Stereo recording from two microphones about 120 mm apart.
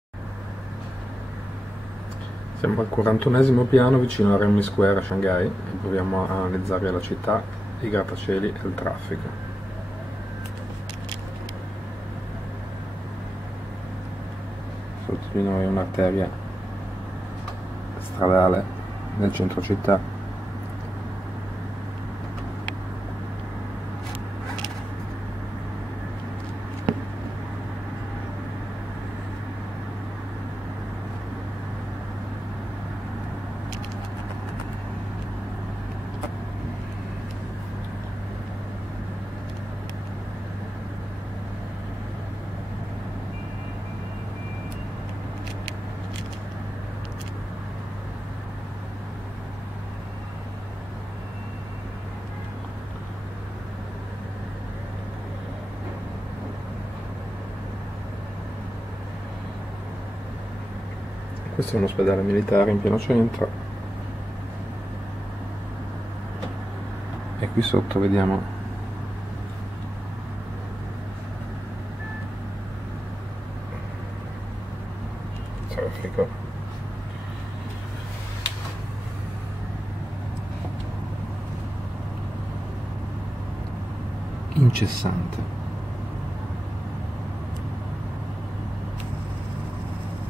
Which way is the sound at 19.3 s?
20° left (ahead or behind).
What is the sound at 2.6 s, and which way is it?
Speech, 10° left (ahead or behind).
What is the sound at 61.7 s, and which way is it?
Speech, 15° left (ahead or behind).